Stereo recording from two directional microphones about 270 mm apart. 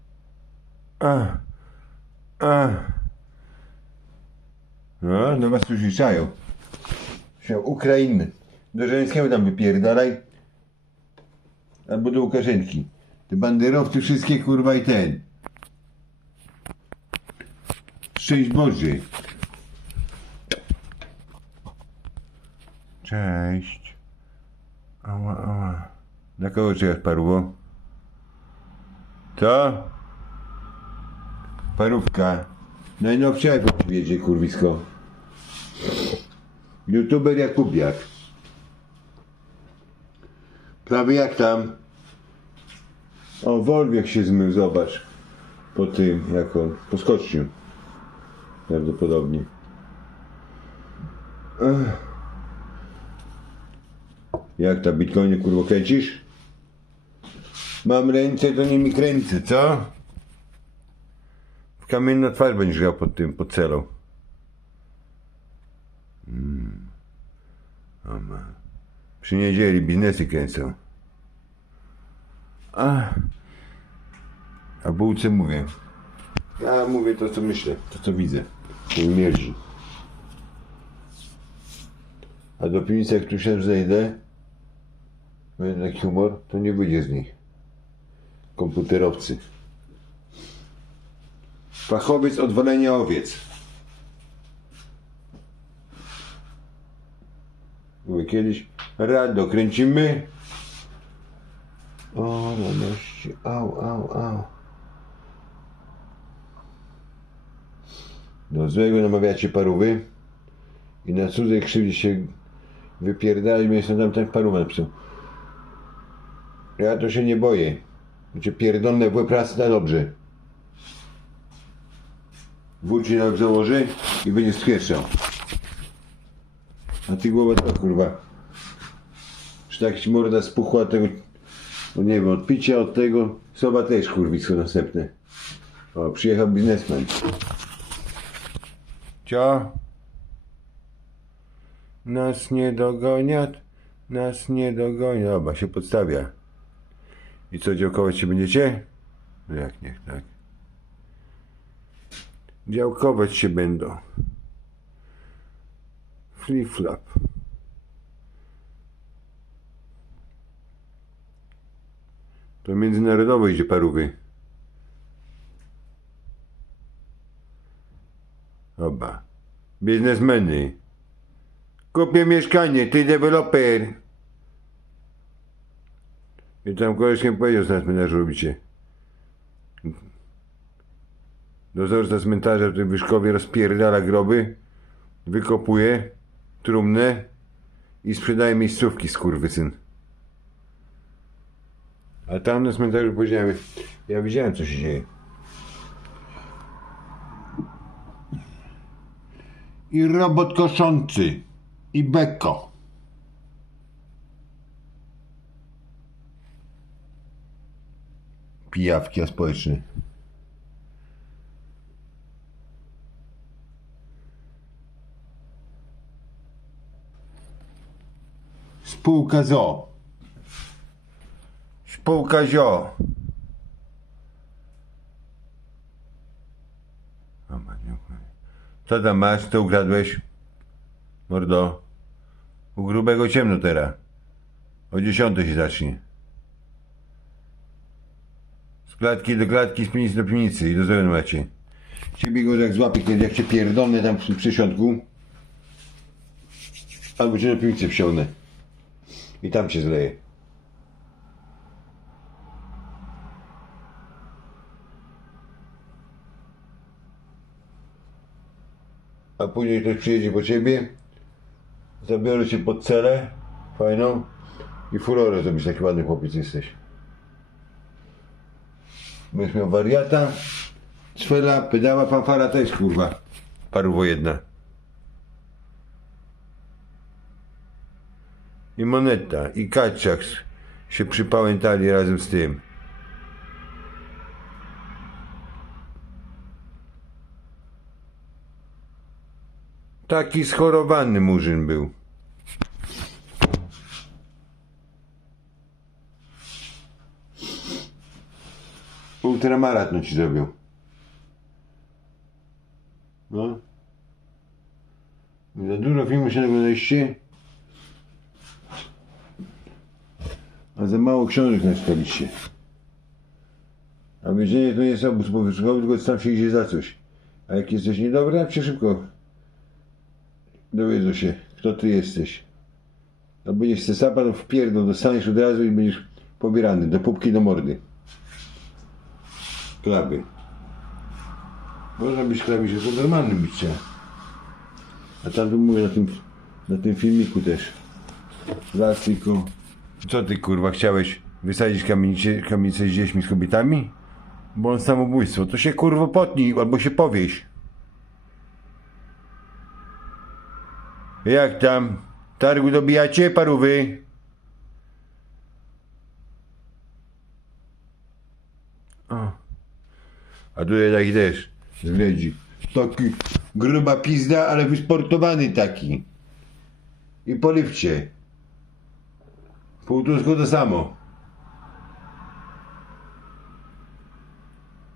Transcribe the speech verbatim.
Ah, ah. No, no was słyszają. Się Ukrainy. Do Żeleńskiego tam wypierdalaj. Albo do Łukaszenki. Te banderowcy wszystkie kurwa i ten. Szczęść Boże. Cześć. Ała, ała. Na kogo cię parło? Co? Parówka. Najnowszy iPhone ci wiedzie, kurwisko. YouTuber Jakubiak. Prawie jak tam? O, Wolwiek się zmył, zobacz. Po tym, jak on, po skoczniu. Prawdopodobnie. Ech. Jak ta bitcoiny, kurwa, kręcisz? Mam ręce, to nie mi kręcę, co? W kamień na twarz będziesz grał pod tym, pod celą. Mm. Przy niedzieli biznesy kręcą. A, a bułce mówię. Ja mówię to, co myślę, to, co widzę. To mi mierzi. A do piwnicy, jak tu się zejdę, będzie taki humor, to nie wyjdzie z nich. Komputerowcy. Fachowiec od walenia owiec. Mówię kiedyś, rado kręcimy. O, radości, au, au, au. Do złego namawiacie parówy i na cudzej krzywdzie się wypierdali, bo jestem tam ten parówa napisał. Ja to się nie boję. Cię pierdolne w łeb raz na dobrze. Wódź nam założy i będzie skrzeszał. A ty głowa to kurwa. Czy tak ci morda spuchła tego, no nie wiem, od picia, od tego. Soba też kurwisko następne. O, przyjechał biznesmen. Cio? Nas nie dogoniat, nas nie dogoniat. Oba się podstawia. I co, działkować się będziecie? No jak nie, tak. Działkować się będą. Flip-flop. To międzynarodowo idzie parówy. Oba. Biznesmeny. Kupię mieszkanie, ty deweloper. I tam koleżkiem powiedział, co na cmentarzu robicie. Dozorca cmentarza w tym Wyszkowie rozpierdala groby, wykopuje trumnę i sprzedaje miejscówki, skurwysyn. A tam na cmentarzu powiedziałem, ja widziałem, co się dzieje. I robot koszący, i beko. Pijawki aspołeczne. Spółka z o o. Spółka z o o. Co tam masz? Co ukradłeś? Mordo. U grubego ciemno teraz. O dziesiątej się zacznie. Z klatki do klatki, z piwnicy do piwnicy i do zdrowia macie. Ciebie go jak złapię, kiedy jak cię pierdolę tam przy przysiądku. Albo cię do piwnicy wsiągnę. I tam się zleje. A później ktoś przyjedzie po ciebie, zabiorę cię pod celę fajną i furorę zrobisz, taki ładny chłopiec jesteś. Będziesz miał wariata, cwela, pedała, fanfara, to jest kurwa paruwo jedna. I Moneta, i Kaciak się przypałętali razem z tym. Taki schorowany murzyn był. Ultramaraton ci zrobił. No. Za dużo filmów się naglądaliście, a za mało książek naczytaliście. A więzienie to nie jest obóz powierzchowny, tylko tam się idzie za coś. A jak jesteś niedobry, to szybko dowiedzą się, kto ty jesteś. A będziesz stesapa, to wpierdol, dostaniesz od razu i będziesz pobierany do pupki, do mordy. Klaby. Można być klawiszem, to normalnym być trzeba. A tam tu mówię na tym, na tym filmiku też. Lasyko. Co ty kurwa chciałeś wysadzić kamienicę, kamienicę z dziećmi, z kobietami? Bo on samobójstwo. To się kurwa potnij albo się powieś. Jak tam? Targu dobijacie, parówy? O. A tutaj taki też zwiedzi. Taki gruba pizda, ale wysportowany taki. I polipcie. Półtusku to samo.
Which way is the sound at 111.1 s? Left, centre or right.
Centre.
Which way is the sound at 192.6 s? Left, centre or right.
Centre.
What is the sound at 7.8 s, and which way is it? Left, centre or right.
A man's voice, centre.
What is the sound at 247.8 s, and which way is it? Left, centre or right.
Speech, centre.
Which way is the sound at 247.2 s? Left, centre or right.
Centre.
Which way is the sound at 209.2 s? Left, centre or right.
Centre.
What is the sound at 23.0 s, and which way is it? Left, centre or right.
Speech, centre.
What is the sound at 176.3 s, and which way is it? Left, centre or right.
Speech, centre.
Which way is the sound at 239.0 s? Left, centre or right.
Centre.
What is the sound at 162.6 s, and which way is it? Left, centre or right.
Speech, centre.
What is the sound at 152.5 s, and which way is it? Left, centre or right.
Speech, centre.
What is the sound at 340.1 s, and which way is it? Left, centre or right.
Speech, centre.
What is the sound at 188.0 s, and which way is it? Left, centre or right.
Speech, centre.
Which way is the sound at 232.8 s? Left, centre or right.
Centre.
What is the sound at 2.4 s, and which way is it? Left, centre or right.
Speech, centre.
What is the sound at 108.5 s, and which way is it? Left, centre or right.
Speech, right.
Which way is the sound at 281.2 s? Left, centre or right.
Centre.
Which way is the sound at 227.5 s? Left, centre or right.
Centre.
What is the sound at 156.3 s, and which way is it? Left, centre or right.
Speech, centre.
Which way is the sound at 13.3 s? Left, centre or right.
Centre.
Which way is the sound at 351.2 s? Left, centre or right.
Centre.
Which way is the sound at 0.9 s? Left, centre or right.
Centre.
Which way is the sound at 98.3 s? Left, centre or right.
Centre.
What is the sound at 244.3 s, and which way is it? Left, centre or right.
Speech, centre.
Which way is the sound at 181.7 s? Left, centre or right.
Centre.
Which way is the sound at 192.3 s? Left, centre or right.
Centre.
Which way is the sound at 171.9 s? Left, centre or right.
Centre.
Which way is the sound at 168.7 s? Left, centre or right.
Centre.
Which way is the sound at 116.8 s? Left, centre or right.
Centre.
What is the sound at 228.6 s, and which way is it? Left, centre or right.
A man's voice, centre.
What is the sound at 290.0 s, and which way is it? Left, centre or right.
Speech, centre.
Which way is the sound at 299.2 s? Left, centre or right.
Centre.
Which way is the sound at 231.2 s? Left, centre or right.
Centre.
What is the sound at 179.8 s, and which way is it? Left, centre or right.
Speech, centre.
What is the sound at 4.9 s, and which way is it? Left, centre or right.
A man's voice, centre.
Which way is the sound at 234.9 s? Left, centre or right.
Centre.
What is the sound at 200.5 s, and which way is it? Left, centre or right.
Speech, right.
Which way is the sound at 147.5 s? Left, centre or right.
Centre.